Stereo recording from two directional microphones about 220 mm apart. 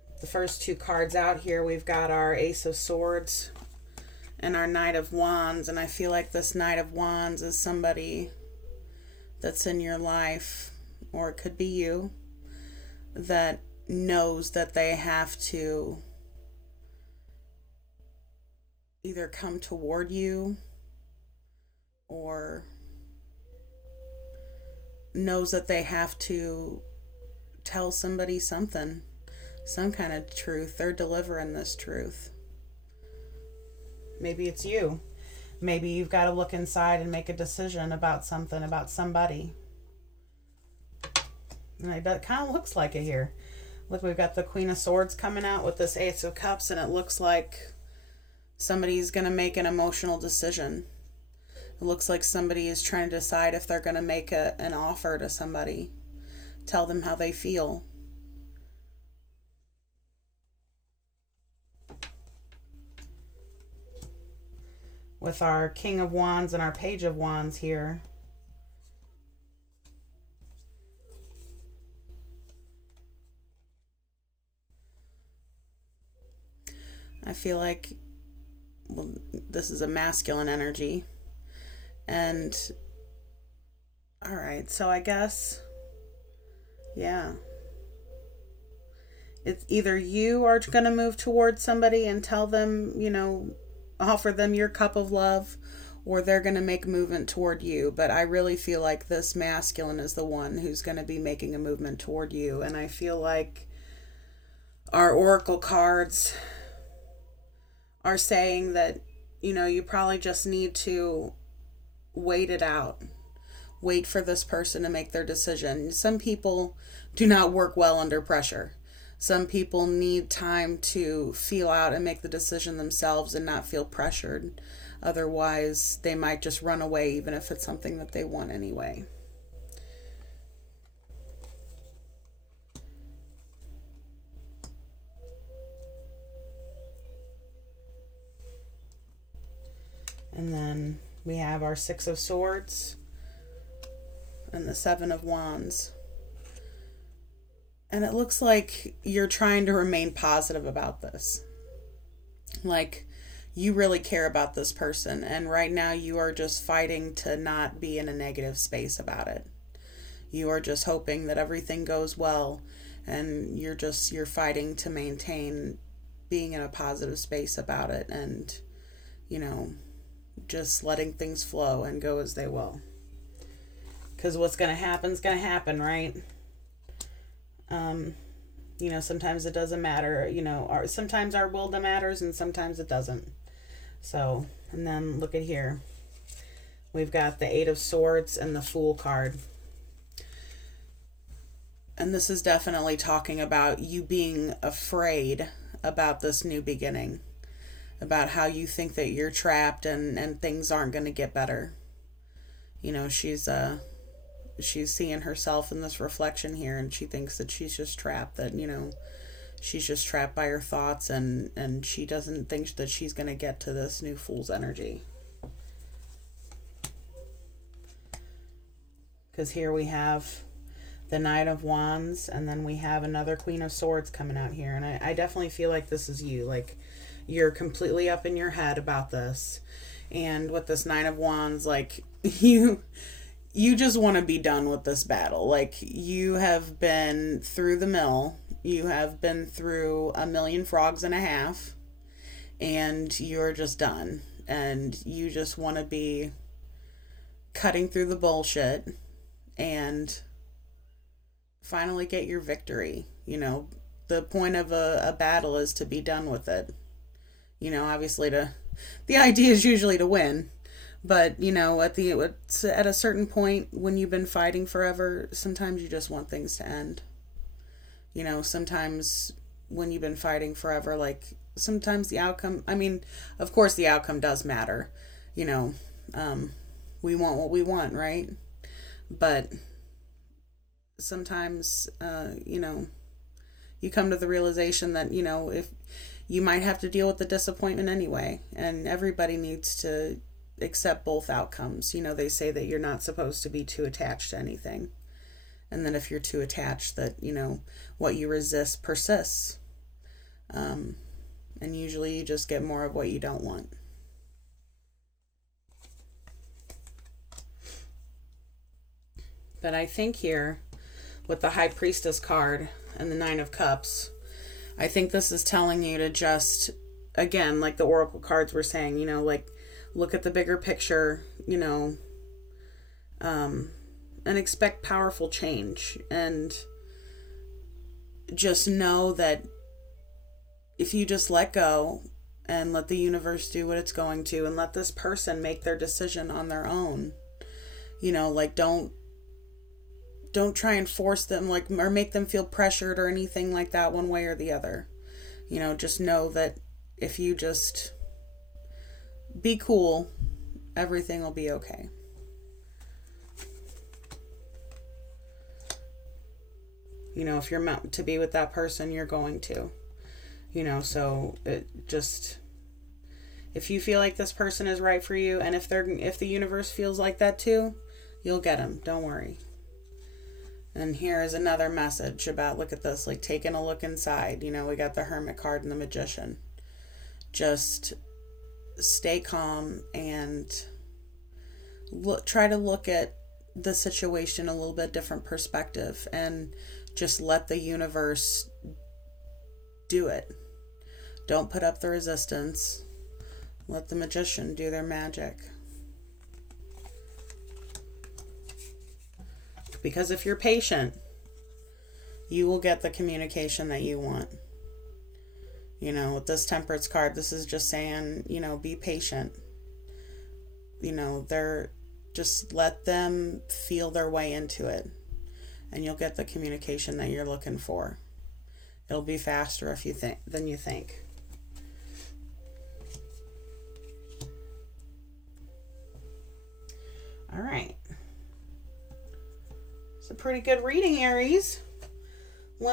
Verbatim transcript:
the first two cards out here, we've got our Ace of Swords and our Knight of Wands, and I feel like this Knight of Wands is somebody that's in your life, or it could be you, that knows that they have to either come toward you or knows that they have to tell somebody something, some kind of truth. They're delivering this truth. Maybe it's you. Maybe you've got to look inside and make a decision about something, about somebody. And it kind of looks like it here. Look, we've got the Queen of Swords coming out with this Ace of Cups, and it looks like somebody's going to make an emotional decision. It looks like somebody is trying to decide if they're going to make a, an offer to somebody. Tell them how they feel. With our King of Wands and our Page of Wands here. I feel like, well, this is a masculine energy. And, all right, so I guess, yeah. It's either you are going to move towards somebody and tell them, you know, offer them your cup of love, or they're going to make movement toward you. But I really feel like this masculine is the one who's going to be making a movement toward you. And I feel like our oracle cards are saying that, you know, you probably just need to wait it out. Wait for this person to make their decision. Some people do not work well under pressure. Some people need time to feel out and make the decision themselves and not feel pressured. Otherwise, they might just run away, even if it's something that they want anyway. And then we have our Six of Swords and the Seven of Wands. And it looks like you're trying to remain positive about this. Like you really care about this person. And right now you are just fighting to not be in a negative space about it. You are just hoping that everything goes well. And you're just, you're fighting to maintain being in a positive space about it. And, you know, just letting things flow and go as they will. Because what's going to happen is going to happen, right? Um, you know, sometimes it doesn't matter, you know, our, sometimes our will matters and sometimes it doesn't. So, and then look at here. We've got the Eight of Swords and the Fool card. And this is definitely talking about you being afraid about this new beginning. About how you think that you're trapped and, and things aren't going to get better. You know, she's, uh, she's seeing herself in this reflection here, and she thinks that she's just trapped, that, you know, she's just trapped by her thoughts, and, and she doesn't think that she's going to get to this new Fool's energy. because here we have the Knight of Wands, and then we have another Queen of Swords coming out here. And I, I definitely feel like this is you. Like, you're completely up in your head about this. And with this Nine of Wands, like, you you just want to be done with this battle. Like, you have been through the mill. You have been through a million frogs and a half. And you're just done. And you just want to be cutting through the bullshit and finally get your victory. You know, the point of a, a battle is to be done with it. You know, obviously to, the idea is usually to win, but you know, at the, at a certain point when you've been fighting forever, sometimes you just want things to end. You know, sometimes when you've been fighting forever, like sometimes the outcome, I mean, of course the outcome does matter, you know, um, we want what we want, right? But sometimes, uh, you know, you come to the realization that, you know, if you might have to deal with the disappointment anyway, and everybody needs to accept both outcomes. You know, they say that you're not supposed to be too attached to anything. And then if you're too attached, that, you know, what you resist persists. Um, and usually you just get more of what you don't want. But I think here, with the High Priestess card and the Nine of Cups, I think this is telling you to just, again, like the Oracle cards were saying, you know, like, look at the bigger picture, you know, um, and expect powerful change. And just know that if you just let go and let the universe do what it's going to, and let this person make their decision on their own, you know, like, don't, Don't try and force them, like, or make them feel pressured or anything like that one way or the other. You know, just know that if you just be cool, everything will be okay. You know, if you're meant to be with that person, you're going to. You know, so it just, if you feel like this person is right for you, and if they're, if the universe feels like that too, you'll get them. Don't worry. And here is another message about, look at this, like taking a look inside. You know, we got the Hermit card and the Magician. Just stay calm and look, try to look at the situation a little bit different perspective, and just let the universe do it. Don't put up the resistance. Let the Magician do their magic. Because if you're patient, you will get the communication that you want. You know, with this Temperance card, this is just saying, you know, be patient. You know, they're, just let them feel their way into it, and you'll get the communication that you're looking for. It'll be faster if you think than you think. All right. It's a pretty good reading, Aries.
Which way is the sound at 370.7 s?
45° left (ahead or behind).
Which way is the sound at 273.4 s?
45° left (ahead or behind).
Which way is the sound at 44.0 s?
40° left (ahead or behind).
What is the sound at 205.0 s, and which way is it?
Speech, 45° left (ahead or behind).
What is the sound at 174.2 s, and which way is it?
Speech, 40° left (ahead or behind).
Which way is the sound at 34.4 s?
45° left (ahead or behind).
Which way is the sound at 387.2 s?
45° left (ahead or behind).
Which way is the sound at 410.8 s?
40° left (ahead or behind).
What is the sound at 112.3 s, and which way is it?
Speech, 50° left (ahead or behind).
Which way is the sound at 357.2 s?
45° left (ahead or behind).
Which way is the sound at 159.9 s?
40° left (ahead or behind).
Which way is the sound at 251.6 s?
40° left (ahead or behind).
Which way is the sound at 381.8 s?
45° left (ahead or behind).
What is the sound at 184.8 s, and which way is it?
Speech, 45° left (ahead or behind).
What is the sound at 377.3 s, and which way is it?
Speech, 45° left (ahead or behind).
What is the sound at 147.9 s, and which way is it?
Speech, 45° left (ahead or behind).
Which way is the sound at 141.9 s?
45° left (ahead or behind).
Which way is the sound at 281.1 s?
50° left (ahead or behind).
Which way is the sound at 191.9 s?
45° left (ahead or behind).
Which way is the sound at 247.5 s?
45° left (ahead or behind).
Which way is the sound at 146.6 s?
40° left (ahead or behind).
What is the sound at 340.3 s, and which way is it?
Speech, 45° left (ahead or behind).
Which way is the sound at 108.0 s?
50° left (ahead or behind).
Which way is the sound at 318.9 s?
55° left (ahead or behind).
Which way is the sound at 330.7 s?
45° left (ahead or behind).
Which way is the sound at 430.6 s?
45° left (ahead or behind).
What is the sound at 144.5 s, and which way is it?
Speech, 45° left (ahead or behind).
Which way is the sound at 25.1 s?
45° left (ahead or behind).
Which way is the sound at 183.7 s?
45° left (ahead or behind).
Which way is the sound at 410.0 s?
40° left (ahead or behind).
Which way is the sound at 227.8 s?
50° left (ahead or behind).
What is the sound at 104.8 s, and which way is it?
Speech, 50° left (ahead or behind).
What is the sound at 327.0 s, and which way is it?
Music, 45° left (ahead or behind).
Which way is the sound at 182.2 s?
45° left (ahead or behind).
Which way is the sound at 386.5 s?
45° left (ahead or behind).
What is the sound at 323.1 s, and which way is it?
Speech, 50° left (ahead or behind).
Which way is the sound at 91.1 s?
55° left (ahead or behind).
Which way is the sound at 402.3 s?
40° left (ahead or behind).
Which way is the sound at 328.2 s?
45° left (ahead or behind).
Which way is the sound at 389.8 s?
45° left (ahead or behind).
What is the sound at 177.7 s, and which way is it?
Speech, 40° left (ahead or behind).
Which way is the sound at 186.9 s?
50° left (ahead or behind).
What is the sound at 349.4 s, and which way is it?
Speech, 45° left (ahead or behind).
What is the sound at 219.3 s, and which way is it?
Speech, 40° left (ahead or behind).